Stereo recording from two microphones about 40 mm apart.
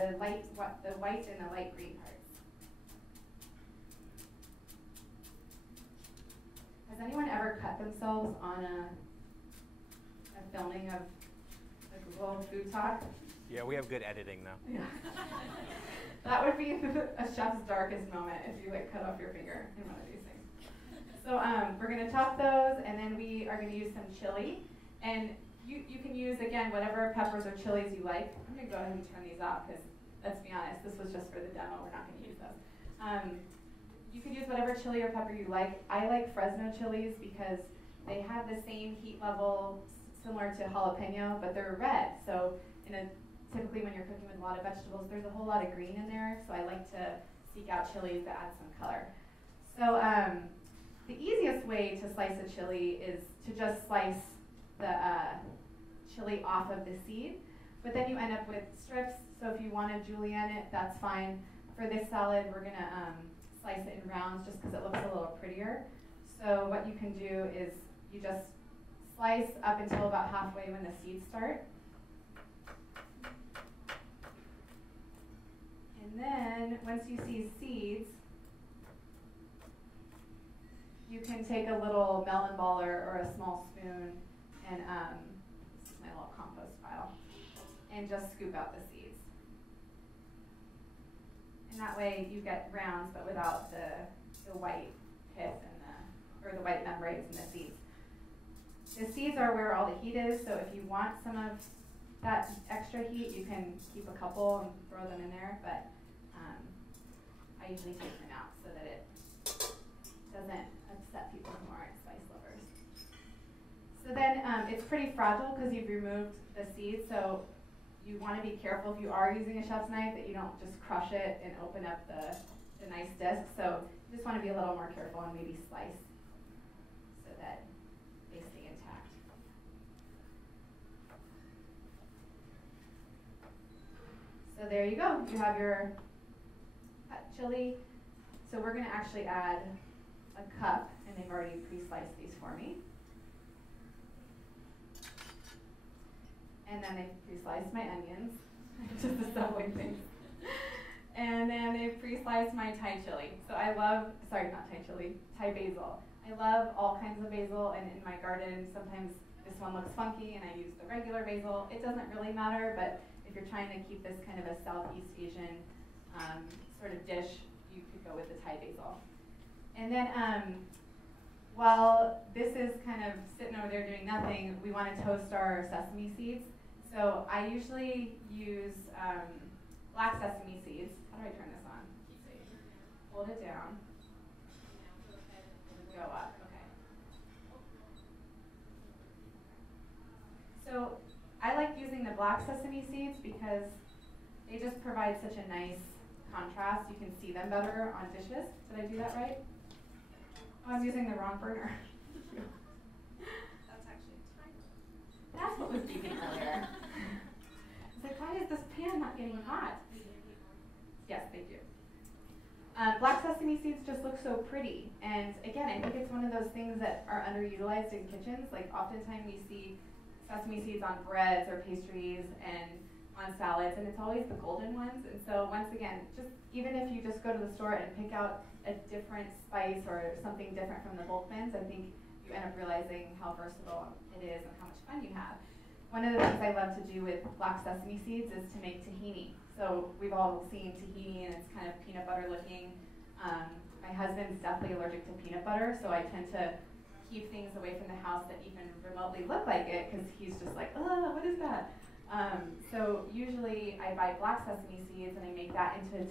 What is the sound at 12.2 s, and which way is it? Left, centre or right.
A woman's voice, centre.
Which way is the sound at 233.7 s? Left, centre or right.
Centre.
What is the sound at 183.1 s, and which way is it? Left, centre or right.
A woman's voice, centre.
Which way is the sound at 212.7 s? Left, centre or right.
Centre.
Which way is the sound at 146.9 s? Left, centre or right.
Centre.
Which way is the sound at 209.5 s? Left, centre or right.
Centre.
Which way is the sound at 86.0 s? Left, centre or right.
Centre.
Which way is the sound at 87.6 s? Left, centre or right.
Centre.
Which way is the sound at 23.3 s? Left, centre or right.
Centre.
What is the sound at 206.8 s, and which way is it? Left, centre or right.
Chuckle, centre.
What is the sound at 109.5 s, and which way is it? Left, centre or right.
Dishes, centre.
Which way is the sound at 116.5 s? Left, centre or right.
Centre.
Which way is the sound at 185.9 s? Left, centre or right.
Centre.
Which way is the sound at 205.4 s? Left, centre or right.
Centre.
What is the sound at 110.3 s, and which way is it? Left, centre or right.
A woman's voice, centre.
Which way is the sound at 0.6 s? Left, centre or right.
Centre.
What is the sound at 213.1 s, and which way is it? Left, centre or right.
A woman's voice, centre.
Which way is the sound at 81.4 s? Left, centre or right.
Centre.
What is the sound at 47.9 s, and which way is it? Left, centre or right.
A woman's voice, centre.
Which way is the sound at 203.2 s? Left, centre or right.
Centre.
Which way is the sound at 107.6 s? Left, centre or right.
Centre.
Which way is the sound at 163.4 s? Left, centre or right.
Centre.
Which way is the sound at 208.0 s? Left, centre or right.
Centre.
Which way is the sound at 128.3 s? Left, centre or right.
Centre.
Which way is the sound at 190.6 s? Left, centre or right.
Centre.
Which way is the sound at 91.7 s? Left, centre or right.
Centre.